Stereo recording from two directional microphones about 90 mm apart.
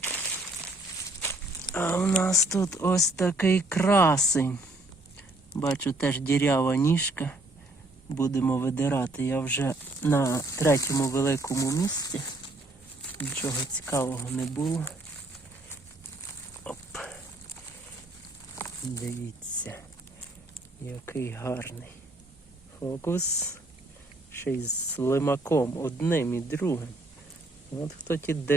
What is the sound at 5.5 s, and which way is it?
Speech, 15° left (ahead or behind).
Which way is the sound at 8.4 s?
25° left (ahead or behind).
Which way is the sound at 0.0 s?
20° left (ahead or behind).